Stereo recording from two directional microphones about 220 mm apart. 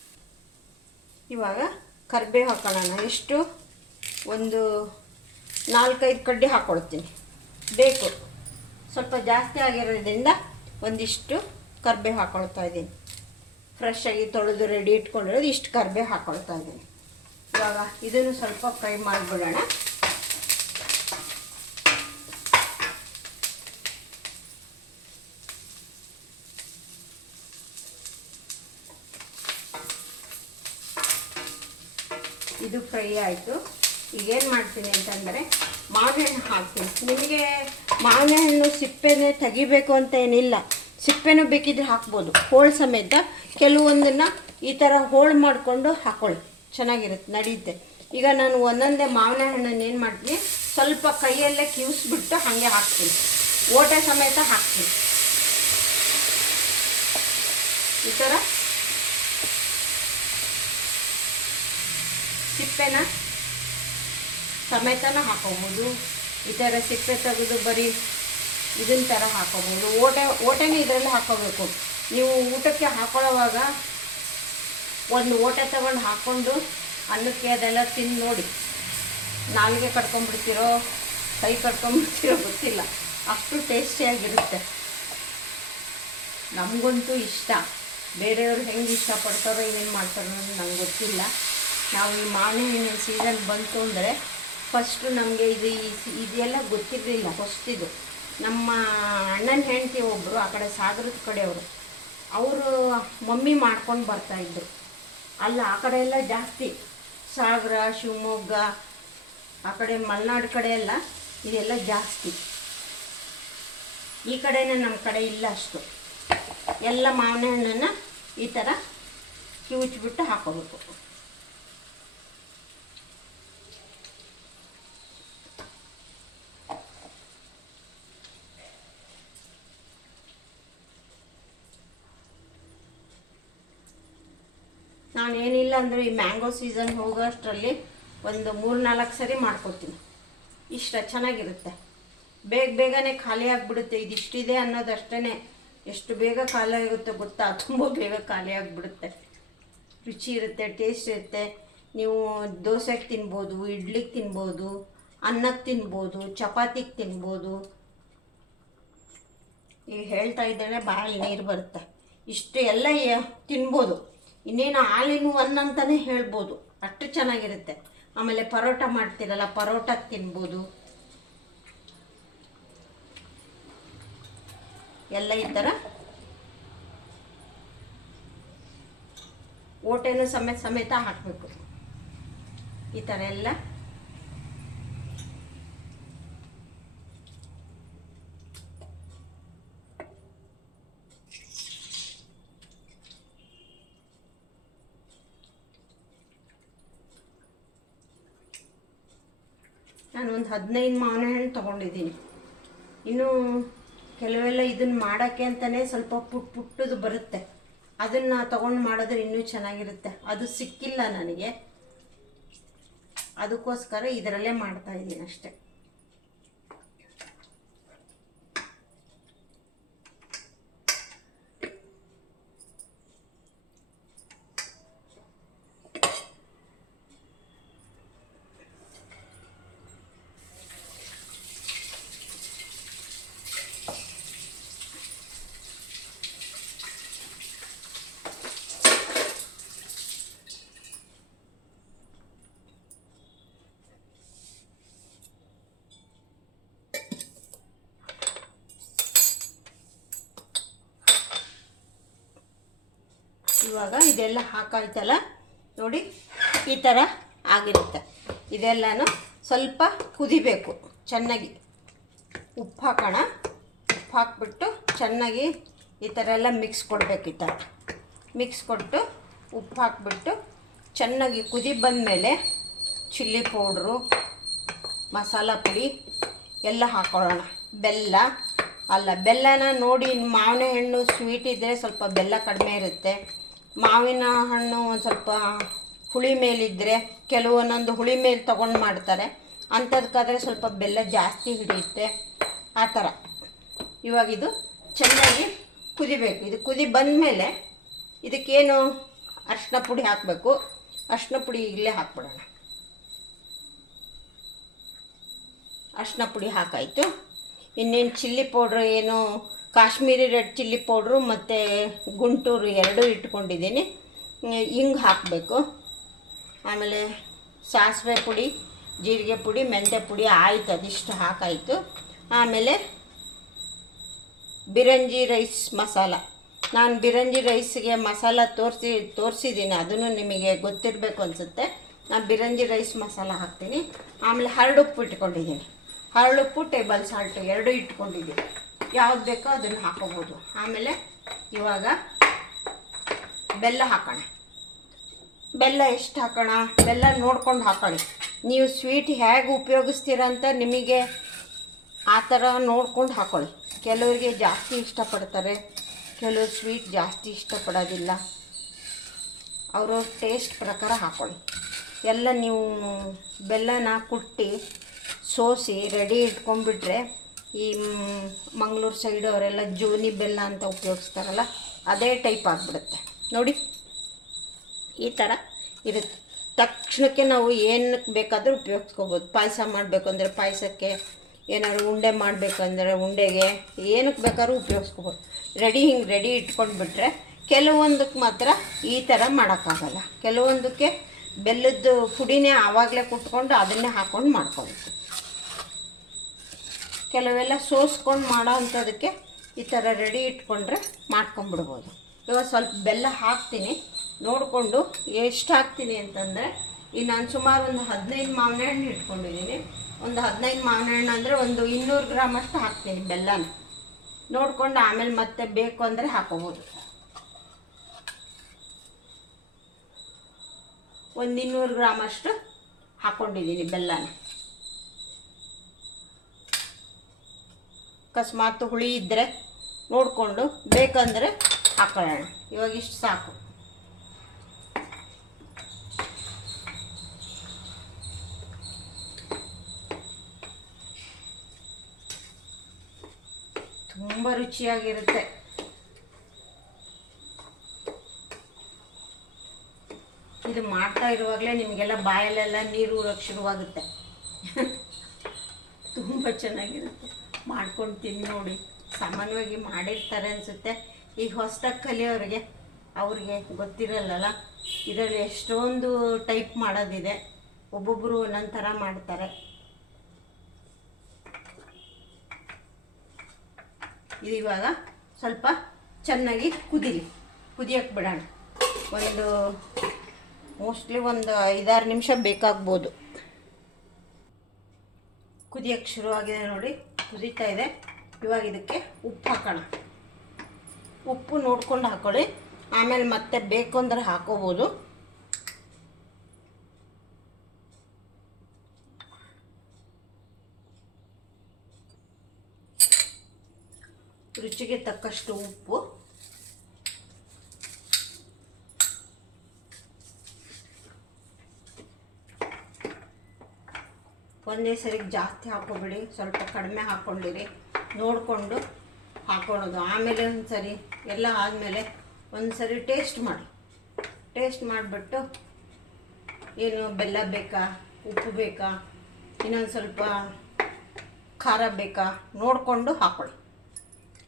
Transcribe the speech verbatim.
ಇವಾಗ ಕರಿಬೇವು ಹಾಕೊಳ್ಳೋಣ. ಎಷ್ಟು ಒಂದು ನಾಲ್ಕೈದು ಕಡ್ಡಿ ಹಾಕ್ಕೊಳ್ತೀನಿ. ಬೇಕು ಸ್ವಲ್ಪ ಜಾಸ್ತಿ ಆಗಿರೋದ್ರಿಂದ ಒಂದಿಷ್ಟು ಕರಿಬೇವು ಹಾಕ್ಕೊಳ್ತಾ ಇದ್ದೀನಿ. ಫ್ರೆಶ್ ಆಗಿ ತೊಳೆದು ರೆಡಿ ಇಟ್ಕೊಂಡಿರೋದು ಇಷ್ಟು ಕರಿಬೇವು ಹಾಕ್ಕೊಳ್ತಾ ಇದ್ದೀನಿ. ಇವಾಗ ಇದನ್ನು ಸ್ವಲ್ಪ ಫ್ರೈ ಮಾಡಿಬಿಡೋಣ. ಇದು ಫ್ರೈ ಆಯಿತು. ಈಗೇನು ಮಾಡ್ತೀನಿ ಅಂತಂದರೆ ಮಾವಿನ ಹಣ್ಣು ಹಾಕ್ತೀನಿ. ನಿಮಗೆ ಮಾವಿನ ಹಣ್ಣು ಸಿಪ್ಪೆನೇ ತೆಗಿಬೇಕು ಅಂತ ಏನಿಲ್ಲ, ಸಿಪ್ಪೆನೂ ಬೇಕಿದ್ರೆ ಹಾಕ್ಬೋದು. ಹೋಳು ಸಮೇತ ಕೆಲವೊಂದನ್ನು ಈ ಥರ ಹೋಳು ಮಾಡಿಕೊಂಡು ಹಾಕ್ಕೊಳ್ಳಿ, ಚೆನ್ನಾಗಿರುತ್ತೆ, ನಡೆಯುತ್ತೆ. ಈಗ ನಾನು ಒಂದೊಂದೇ ಮಾವಿನ ಹಣ್ಣನ್ನು ಏನು ಮಾಡ್ತೀನಿ, ಸ್ವಲ್ಪ ಕೈಯಲ್ಲೇ ಕಿವಿಸ್ಬಿಟ್ಟು ಹಾಗೆ ಹಾಕ್ತೀನಿ, ಓಟೆ ಸಮೇತ ಹಾಕ್ತೀನಿ. ಈ ಥರ ಸಿಪ್ಪೆನ ಸಮೇತನ ಹಾಕೋಬೋದು. ಈ ಥರ ಸಿಪ್ಪೆ ತೆಗೆದು ಬರೀ ಇದನ್ನ ಥರ ಹಾಕೋಬೋದು. ಓಟೆ ಓಟೆನೇ ಇದರಲ್ಲಿ ಹಾಕೋಬೇಕು. ನೀವು ಊಟಕ್ಕೆ ಹಾಕೊಳ್ಳೋವಾಗ ಒಂದು ಓಟೆ ತಗೊಂಡು ಹಾಕ್ಕೊಂಡು ಅನ್ನಕ್ಕೆ ಅದೆಲ್ಲ ತಿಂದು ನೋಡಿ, ನಾಲಿಗೆ ಕಟ್ಕೊಂಡ್ಬಿಡ್ತಿರೋ ಕೈ ಕಟ್ಕೊಂಡ್ಬಿಡ್ತಿರೋ ಗೊತ್ತಿಲ್ಲ, ಅಷ್ಟು ಟೇಸ್ಟಿಯಾಗಿರುತ್ತೆ. ನಮಗಂತೂ ಇಷ್ಟ. ಬೇರೆಯವ್ರು ಹೆಂಗೆ ಇಷ್ಟಪಡ್ತಾರೋ ಏನೇನು ಮಾಡ್ತಾರೋ ಅನ್ನೋದು ನಂಗೆ ಗೊತ್ತಿಲ್ಲ. ನಾವು ಈ ಮಾವಿನ ಹಣ್ಣಿನ ಸೀಸನ್ ಬಂತು ಅಂದರೆ ಫಸ್ಟು ನಮಗೆ ಇದು ಇದೆಲ್ಲ ಗೊತ್ತಿರಲಿಲ್ಲ. ಫಸ್ಟಿದು ನಮ್ಮ ಅಣ್ಣನ ಹೆಂಡತಿ ಒಬ್ಬರು ಆ ಕಡೆ ಸಾಗರದ ಕಡೆಯವರು, ಅವರು ಮಮ್ಮಿ ಮಾಡ್ಕೊಂಡು ಬರ್ತಾಯಿದ್ರು. ಅಲ್ಲ ಆ ಕಡೆ ಎಲ್ಲ ಜಾಸ್ತಿ ಸಾಗರ, ಶಿವಮೊಗ್ಗ, ಆ ಕಡೆ ಮಲೆನಾಡು ಕಡೆ ಎಲ್ಲ ಇದೆಲ್ಲ ಜಾಸ್ತಿ. ಈ ಕಡೆನೇ ನಮ್ಮ ಕಡೆ ಇಲ್ಲ ಅಷ್ಟು. ಎಲ್ಲ ಮಾವಿನ ಹಣ್ಣನ್ನು ಈ ಥರ ಕಿವುಚ್ಬಿಟ್ಟು ಹಾಕೋಬೇಕು. ನಾನು ಏನಿಲ್ಲ ಅಂದರೆ ಈ ಮ್ಯಾಂಗೋ ಸೀಸನ್ ಹೋಗೋ ಅಷ್ಟರಲ್ಲಿ ಒಂದು ಮೂರು ನಾಲ್ಕು ಸರಿ ಮಾಡ್ಕೊತೀನಿ. ಇಷ್ಟ ಚೆನ್ನಾಗಿರುತ್ತೆ. ಬೇಗ ಬೇಗನೆ ಖಾಲಿ ಆಗಿಬಿಡುತ್ತೆ. ಇದಿಷ್ಟಿದೆ ಅನ್ನೋದಷ್ಟೇ ಎಷ್ಟು ಬೇಗ ಖಾಲಿ ಆಗುತ್ತೆ ಗೊತ್ತಾ, ತುಂಬ ಬೇಗ ಖಾಲಿ ಆಗಿಬಿಡುತ್ತೆ. ರುಚಿ ಇರುತ್ತೆ, ಟೇಸ್ಟ್ ಇರುತ್ತೆ. ನೀವು ದೋಸೆಗೆ ತಿನ್ಬೋದು, ಇಡ್ಲಿಗೆ ತಿನ್ಬೋದು, ಅನ್ನಕ್ಕೆ ತಿನ್ಬೋದು, ಚಪಾತಿಗೆ ತಿನ್ಬೋದು. ಈಗ ಹೇಳ್ತಾ ಇದ್ದೇನೆ ಬಾಯಲ್ಲಿ ನೀರು ಬರುತ್ತೆ. ಇಷ್ಟು ಎಲ್ಲ ತಿನ್ಬೋದು. ಇನ್ನೇನು ಹಾಲಿನ ಒನ್ ಅಂತಲೇ ಹೇಳ್ಬೋದು, ಅಷ್ಟು ಚೆನ್ನಾಗಿರುತ್ತೆ. ಆಮೇಲೆ ಪರೋಟ ಮಾಡ್ತೀರಲ್ಲ, ಪರೋಟಕ್ಕೆ ತಿನ್ಬೋದು. ಎಲ್ಲ ಈ ಥರ ಓಟೆನೂ ಸಮೇತ ಸಮೇತ ಹಾಕಬೇಕು. ಈ ಥರ ಎಲ್ಲ ನಾನು ಒಂದು ಹದಿನೈದು ಮಾವಿನ ಹಣ್ಣು ತೊಗೊಂಡಿದ್ದೀನಿ. ಇನ್ನು ಕೆಲವೆಲ್ಲ ಇದನ್ನು ಮಾಡೋಕ್ಕೆ ಅಂತಲೇ ಸ್ವಲ್ಪ ಪುಟ್ ಪುಟ್ಟದು ಬರುತ್ತೆ, ಅದನ್ನು ತೊಗೊಂಡು ಮಾಡಿದ್ರೆ ಇನ್ನೂ ಚೆನ್ನಾಗಿರುತ್ತೆ. ಅದು ಸಿಕ್ಕಿಲ್ಲ ನನಗೆ, ಅದಕ್ಕೋಸ್ಕರ ಇದರಲ್ಲೇ ಮಾಡ್ತಾಯಿದ್ದೀನಿ ಅಷ್ಟೆ. ಇವಾಗ ಇದೆಲ್ಲ ಹಾಕಾಯ್ತಲ್ಲ ನೋಡಿ, ಈ ಥರ ಆಗಿರುತ್ತೆ. ಇದೆಲ್ಲನೂ ಸ್ವಲ್ಪ ಕುದಿಬೇಕು ಚೆನ್ನಾಗಿ. ಉಪ್ಪು ಹಾಕೋಣ. ಉಪ್ಪು ಹಾಕ್ಬಿಟ್ಟು ಚೆನ್ನಾಗಿ ಈ ಥರ ಎಲ್ಲ ಮಿಕ್ಸ್ ಕೊಡಬೇಕು. ಈ ಥರ ಮಿಕ್ಸ್ ಕೊಟ್ಟು ಉಪ್ಪು ಹಾಕ್ಬಿಟ್ಟು ಚೆನ್ನಾಗಿ ಕುದಿ ಬಂದಮೇಲೆ ಚಿಲ್ಲಿ ಪೌಡ್ರು, ಮಸಾಲ ಪುಡಿ ಎಲ್ಲ ಹಾಕೊಳ್ಳೋಣ. ಬೆಲ್ಲ ಅಲ್ಲ ಬೆಲ್ಲನ ನೋಡಿ, ಮಾವಿನ ಹಣ್ಣು ಸ್ವೀಟ್ ಇದ್ದರೆ ಸ್ವಲ್ಪ ಬೆಲ್ಲ ಕಡಿಮೆ ಇರುತ್ತೆ. ಮಾವಿನ ಹಣ್ಣು ಒಂದು ಸ್ವಲ್ಪ ಹುಳಿ ಮೇಲಿದ್ದರೆ ಕೆಲವೊಂದೊಂದು ಹುಳಿ ಮೇಲೆ ತೊಗೊಂಡು ಮಾಡ್ತಾರೆ, ಅಂಥದಕ್ಕಾದರೆ ಸ್ವಲ್ಪ ಬೆಲ್ಲ ಜಾಸ್ತಿ ಹಿಡಿಯುತ್ತೆ ಆ ಥರ. ಇವಾಗ ಇದು ಚೆನ್ನಾಗಿ ಕುದಿಬೇಕು. ಇದು ಕುದಿ ಬಂದಮೇಲೆ ಇದಕ್ಕೇನು ಅರಿಶಿನ ಪುಡಿ ಹಾಕಬೇಕು. ಅರಿಶಿನ ಪುಡಿ ಈಗಲೇ ಹಾಕ್ಬಿಡೋಣ. ಅರಿಶಿನ ಪುಡಿ ಹಾಕಾಯಿತು. ಇನ್ನೇನು ಚಿಲ್ಲಿ ಪೌಡ್ರು, ಏನು ಕಾಶ್ಮೀರಿ ರೆಡ್ ಚಿಲ್ಲಿ ಪೌಡ್ರು ಮತ್ತು ಗುಂಟೂರು ಎರಡೂ ಇಟ್ಕೊಂಡಿದ್ದೀನಿ. ಹಿಂಗೆ ಹಾಕಬೇಕು. ಆಮೇಲೆ ಸಾಸಿವೆ ಪುಡಿ, ಜೀರಿಗೆ ಪುಡಿ, ಮೆಂತ್ಯ ಪುಡಿ ಆಯಿತು, ಅದಿಷ್ಟು ಹಾಕಾಯಿತು. ಆಮೇಲೆ ಬಿರಂಜಿ ರೈಸ್ ಮಸಾಲ. ನಾನು ಬಿರಂಜಿ ರೈಸ್ಗೆ ಮಸಾಲ ತೋರಿಸಿ ತೋರಿಸಿದ್ದೀನಿ ಅದನ್ನು ನಿಮಗೆ ಗೊತ್ತಿರಬೇಕು ಅನಿಸುತ್ತೆ. ನಾನು ಬಿರಂಜಿ ರೈಸ್ ಮಸಾಲ ಹಾಕ್ತೀನಿ. ಆಮೇಲೆ ಹರಳುಪ್ಪು ಇಟ್ಕೊಂಡಿದ್ದೀನಿ. ಹರಳುಪ್ಪು, ಟೇಬಲ್ ಸಾಲ್ಟು ಎರಡೂ ಇಟ್ಕೊಂಡಿದ್ದೀನಿ. ಯಾವ್ದು ಬೇಕೋ ಅದನ್ನು ಹಾಕೋಬೋದು. ಆಮೇಲೆ ಇವಾಗ ಬೆಲ್ಲ ಹಾಕೋಣ. ಬೆಲ್ಲ ಎಷ್ಟು ಹಾಕೋಣ, ಬೆಲ್ಲ ನೋಡ್ಕೊಂಡು ಹಾಕೊಳ್ಳಿ. ನೀವು ಸ್ವೀಟ್ ಹೇಗೆ ಉಪಯೋಗಿಸ್ತೀರ ಅಂತ ನಿಮಗೆ ಆ ಥರ ನೋಡ್ಕೊಂಡು ಹಾಕೊಳ್ಳಿ. ಕೆಲವರಿಗೆ ಜಾಸ್ತಿ ಇಷ್ಟಪಡ್ತಾರೆ, ಕೆಲವರು ಸ್ವೀಟ್ ಜಾಸ್ತಿ ಇಷ್ಟಪಡೋದಿಲ್ಲ. ಅವ್ರವ್ರ ಟೇಸ್ಟ್ ಪ್ರಕಾರ ಹಾಕೊಳ್ಳಿ. ಎಲ್ಲ ನೀವು ಬೆಲ್ಲನ ಕುಟ್ಟಿ ಸೋಸಿ ರೆಡಿ ಇಟ್ಕೊಂಡ್ಬಿಟ್ರೆ, ಈ ಮಂಗಳೂರು ಸೈಡು ಅವರೆಲ್ಲ ಜೋನಿ ಬೆಲ್ಲ ಅಂತ ಉಪಯೋಗಿಸ್ತಾರಲ್ಲ, ಅದೇ ಟೈಪ್ ಆಗಿಬಿಡುತ್ತೆ ನೋಡಿ. ಈ ಥರ ಇರುತ್ತೆ. ತಕ್ಷಣಕ್ಕೆ ನಾವು ಏನಕ್ಕೆ ಬೇಕಾದರೂ ಉಪಯೋಗಿಸ್ಕೋಬೋದು. ಪಾಯಸ ಮಾಡಬೇಕು ಅಂದರೆ ಪಾಯಸಕ್ಕೆ, ಏನಾದ್ರು ಉಂಡೆ ಮಾಡಬೇಕಂದ್ರೆ ಉಂಡೆಗೆ, ಏನಕ್ಕೆ ಬೇಕಾದ್ರೂ ಉಪಯೋಗಿಸ್ಕೋಬೋದು. ರೆಡಿ ಹಿಂಗೆ ರೆಡಿ ಇಟ್ಕೊಂಡ್ಬಿಟ್ರೆ ಕೆಲವೊಂದಕ್ಕೆ ಮಾತ್ರ ಈ ಥರ ಮಾಡೋಕ್ಕಾಗಲ್ಲ. ಕೆಲವೊಂದಕ್ಕೆ ಬೆಲ್ಲದ ಪುಡಿನೇ ಆವಾಗಲೇ ಕುಟ್ಕೊಂಡು ಅದನ್ನೇ ಹಾಕ್ಕೊಂಡು ಮಾಡ್ಕೋಬೇಕು. ಕೆಲವೆಲ್ಲ ಸೋಸ್ಕೊಂಡು ಮಾಡೋ ಅಂಥದಕ್ಕೆ ಈ ಥರ ರೆಡಿ ಇಟ್ಕೊಂಡ್ರೆ ಮಾಡ್ಕೊಂಬಿಡ್ಬೋದು. ಇವಾಗ ಸ್ವಲ್ಪ ಬೆಲ್ಲ ಹಾಕ್ತೀನಿ, ನೋಡಿಕೊಂಡು ಎಷ್ಟು ಹಾಕ್ತೀನಿ ಅಂತಂದರೆ, ಈಗ ನಾನು ಸುಮಾರು ಒಂದು ಹದಿನೈದು ಮಾವಿನ ಹಣ್ಣು ಇಟ್ಕೊಂಡಿದ್ದೀನಿ. ಒಂದು ಹದಿನೈದು ಮಾವಿನ ಹಣ್ಣು ಅಂದರೆ ಒಂದು ಇನ್ನೂರು ಗ್ರಾಮ್ ಅಷ್ಟು ಹಾಕ್ತೀನಿ ಬೆಲ್ಲನ. ನೋಡಿಕೊಂಡು ಆಮೇಲೆ ಮತ್ತೆ ಬೇಕು ಅಂದರೆ ಹಾಕೋಬೋದು. ಒಂದು ಇನ್ನೂರು ಗ್ರಾಮ್ ಅಷ್ಟು ಹಾಕ್ಕೊಂಡಿದ್ದೀನಿ ಬೆಲ್ಲನ. ಅಕಸ್ಮಾತ್ ಹುಳಿ ಇದ್ದರೆ ನೋಡಿಕೊಂಡು ಬೇಕಂದರೆ ಹಾಕೊಳ್ಳೋಣ. ಇವಾಗ ಇಷ್ಟು ಸಾಕು. ತುಂಬ ರುಚಿಯಾಗಿರುತ್ತೆ. ಇದು ಮಾಡ್ತಾ ಇರುವಾಗಲೇ ನಿಮಗೆಲ್ಲ ಬಾಯಲ್ಲೆಲ್ಲ ನೀರು ಊರಕ್ಕೆ ಶುರುವಾಗುತ್ತೆ. ತುಂಬ ಚೆನ್ನಾಗಿರುತ್ತೆ. ಮಾಡ್ಕೊಂಡು ತಿಂದು ನೋಡಿ. ಸಾಮಾನ್ಯವಾಗಿ ಮಾಡಿರ್ತಾರೆ ಅನಿಸುತ್ತೆ. ಈಗ ಹೊಸದಾಗಿ ಕಲಿಯೋರಿಗೆ ಅವ್ರಿಗೆ ಗೊತ್ತಿರಲ್ಲ. ಇದರಲ್ಲಿ ಎಷ್ಟೊಂದು ಟೈಪ್ ಮಾಡೋದಿದೆ, ಒಬ್ಬೊಬ್ಬರು ಒಂದೊಂದು ಥರ ಮಾಡ್ತಾರೆ. ಇದು ಇವಾಗ ಸ್ವಲ್ಪ ಚೆನ್ನಾಗಿ ಕುದೀಲಿ, ಕುದಿಯೋಕ್ಕೆ ಬಿಡೋಣ. ಒಂದು ಮೋಸ್ಟ್ಲಿ ಒಂದು ಐದಾರು ನಿಮಿಷ ಬೇಕಾಗ್ಬೋದು. ಕುದಿಯೋಕ್ಕೆ ಶುರುವಾಗಿದೆ ನೋಡಿ, ಕುದೀತಾ ಇದೆ. ಇವಾಗ ಇದಕ್ಕೆ ಉಪ್ಪು ಹಾಕೋಣ. ಉಪ್ಪು ನೋಡ್ಕೊಂಡು ಹಾಕೊಳ್ಳಿ, ಆಮೇಲೆ ಮತ್ತೆ ಬೇಕು ಅಂದ್ರೆ ಹಾಕೋಬೋದು. ರುಚಿಗೆ ತಕ್ಕಷ್ಟು ಉಪ್ಪು. ಒಂದೇ ಸರಿಗೆ ಜಾಸ್ತಿ ಹಾಕೋಬೇಡಿ, ಸ್ವಲ್ಪ ಕಡಿಮೆ ಹಾಕ್ಕೊಂಡಿರಿ. ನೋಡಿಕೊಂಡು ಹಾಕೊಳ್ಳೋದು. ಆಮೇಲೆ ಒಂದು ಸರಿ ಎಲ್ಲ ಆದಮೇಲೆ ಒಂದು ಸರಿ ಟೇಸ್ಟ್ ಮಾಡಿ. ಟೇಸ್ಟ್ ಮಾಡಿಬಿಟ್ಟು ಏನು ಬೆಲ್ಲ ಬೇಕಾ, ಉಪ್ಪು ಬೇಕಾ, ಇನ್ನೊಂದು ಸ್ವಲ್ಪ ಖಾರ ಬೇಕಾ ನೋಡಿಕೊಂಡು ಹಾಕೊಳ್ಳಿ.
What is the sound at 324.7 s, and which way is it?
A woman's voice, 20° left (ahead or behind).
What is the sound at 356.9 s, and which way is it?
Speech, 20° left (ahead or behind).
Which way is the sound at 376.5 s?
20° left (ahead or behind).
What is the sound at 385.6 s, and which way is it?
Speech, 20° left (ahead or behind).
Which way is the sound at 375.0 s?
20° left (ahead or behind).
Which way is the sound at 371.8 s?
20° left (ahead or behind).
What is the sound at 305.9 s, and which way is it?
A woman's voice, 25° left (ahead or behind).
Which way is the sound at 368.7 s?
25° left (ahead or behind).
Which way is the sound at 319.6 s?
25° left (ahead or behind).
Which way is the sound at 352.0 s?
20° left (ahead or behind).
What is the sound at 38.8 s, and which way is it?
Speech, 25° left (ahead or behind).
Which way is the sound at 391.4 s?
25° left (ahead or behind).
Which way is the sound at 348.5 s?
20° left (ahead or behind).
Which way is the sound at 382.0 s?
20° left (ahead or behind).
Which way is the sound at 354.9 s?
20° left (ahead or behind).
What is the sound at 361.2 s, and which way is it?
Speech, 20° left (ahead or behind).